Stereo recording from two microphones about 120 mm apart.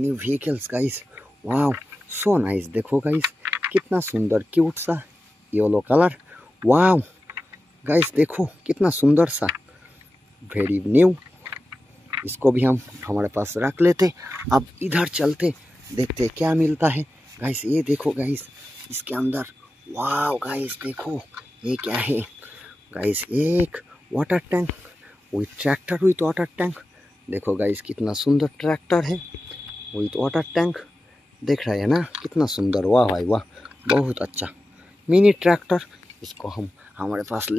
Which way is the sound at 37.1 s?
20° right (ahead or behind).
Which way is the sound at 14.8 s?
10° right (ahead or behind).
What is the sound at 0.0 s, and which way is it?
Speech, 15° right (ahead or behind).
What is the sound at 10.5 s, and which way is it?
Speech, 15° right (ahead or behind).